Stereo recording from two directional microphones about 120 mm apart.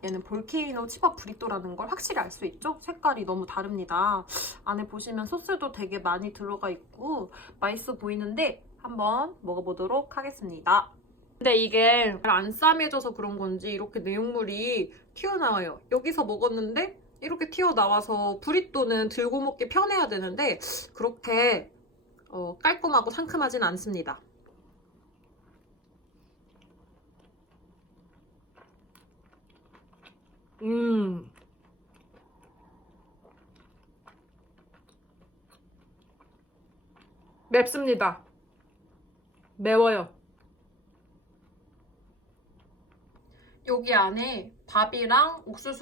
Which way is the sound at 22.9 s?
30° left (ahead or behind).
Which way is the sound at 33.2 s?
10° right (ahead or behind).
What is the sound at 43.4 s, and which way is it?
A woman's voice, 30° left (ahead or behind).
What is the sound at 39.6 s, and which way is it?
Speech, 10° right (ahead or behind).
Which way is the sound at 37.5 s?
10° right (ahead or behind).